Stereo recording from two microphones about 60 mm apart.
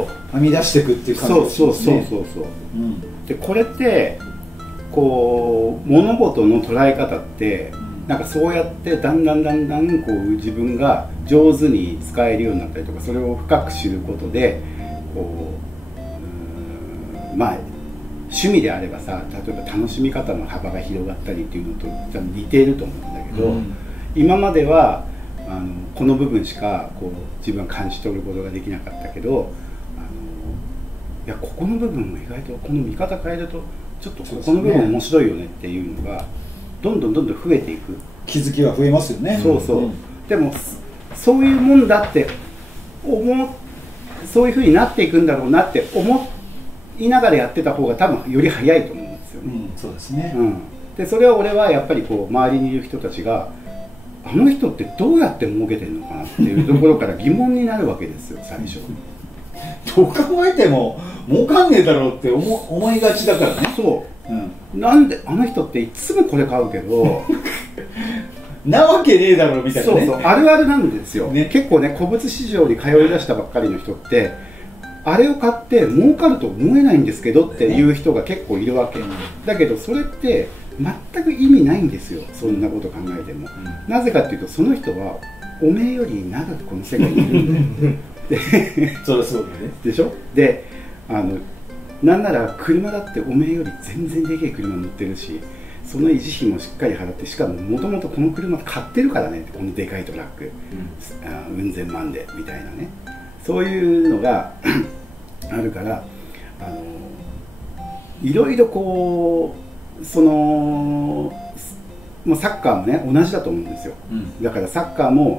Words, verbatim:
はみ出していくっていう感じですね。そうそうそうそうそう、うん、でこれってこう物事の捉え方って、うん、なんかそうやってだんだんだんだんこう自分が上手に使えるようになったりとか、それを深く知ることでこう、うーん、まあ趣味であればさ、例えば楽しみ方の幅が広がったりっていうのと多分似ていると思うんだけど、うん、今まではあのこの部分しかこう自分は感じ取ることができなかったけど、あのいやここの部分も意外とこの見方変えるとちょっとここの部分面白いよねっていうのがどんどんどんどん増えていく。気づきは増えますよね。そうそう、うん、でもそういうもんだって思う、そういうふうになっていくんだろうなって思いながらやってた方が多分より早いと思うんですよね。うん、そうですね、うん、でそれは俺はやっぱりこう周りにいる人たちがあの人ってどうやって儲けてるのかなっていうところから疑問になるわけですよ最初。どう考えても儲かんねえだろうって 思, 思いがちだからね。そう、うん、なんであの人っていつもこれ買うけどなわけねえだろうみたいなね。そうそう、あるあるなんですよ、ね、結構ね古物市場に通い出したばっかりの人ってあれを買って儲かると思えないんですけどっていう人が結構いるわけ、ね、だけどそれって全く意味ないんですよ、そんなこと考えても、うん、なぜかっていうとその人はおめえより長くこの世界にいるんだよそりゃそうだね。でしょ。であのなんなら車だっておめえより全然でけえ車乗ってるし、その維持費もしっかり払って、しかももともとこの車買ってるからね、このでかいトラック、うん、あうん千万でみたいなね、そういうのがあるから、あのいろいろこうそのもうサッカーもね同じだと思うんですよ、うん、だからサッカーも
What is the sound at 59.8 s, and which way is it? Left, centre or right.
Speech, left.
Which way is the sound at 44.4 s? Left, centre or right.
Right.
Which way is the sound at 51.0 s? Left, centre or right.
Right.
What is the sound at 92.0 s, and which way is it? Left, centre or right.
Speech, centre.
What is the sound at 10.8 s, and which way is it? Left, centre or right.
Speech, right.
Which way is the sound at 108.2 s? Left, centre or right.
Right.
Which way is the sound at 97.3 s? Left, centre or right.
Centre.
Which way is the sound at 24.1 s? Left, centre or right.
Centre.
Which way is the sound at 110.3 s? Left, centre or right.
Centre.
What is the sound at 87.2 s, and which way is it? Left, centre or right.
Speech, left.